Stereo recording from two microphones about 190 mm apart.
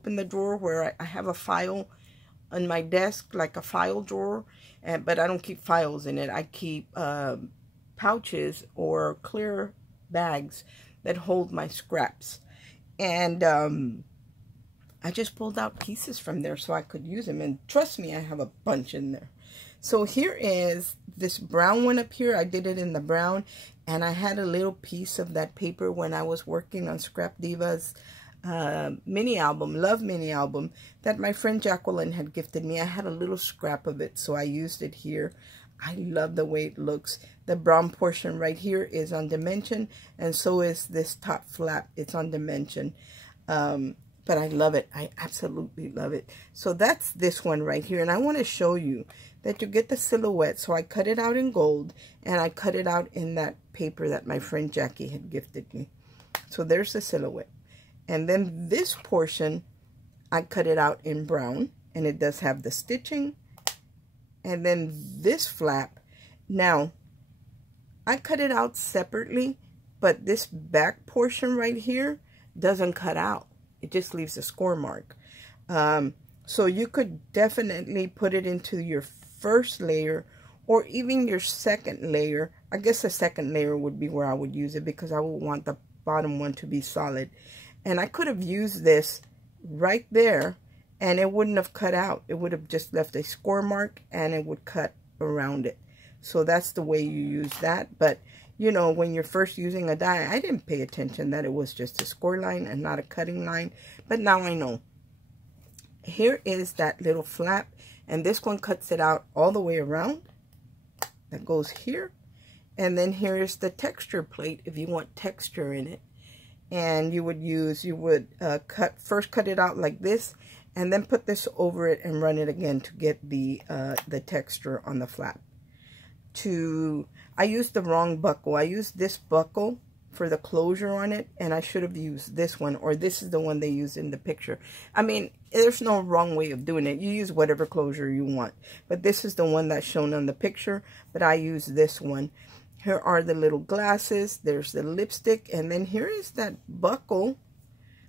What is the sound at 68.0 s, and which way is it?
Speech, 15° right (ahead or behind).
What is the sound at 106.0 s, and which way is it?
Speech, 15° right (ahead or behind).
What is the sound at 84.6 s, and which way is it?
Speech, 15° right (ahead or behind).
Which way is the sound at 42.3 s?
20° right (ahead or behind).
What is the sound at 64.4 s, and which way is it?
Speech, 15° right (ahead or behind).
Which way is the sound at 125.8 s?
15° right (ahead or behind).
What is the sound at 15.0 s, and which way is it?
Speech, centre (ahead or behind).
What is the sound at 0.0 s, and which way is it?
Speech, centre (ahead or behind).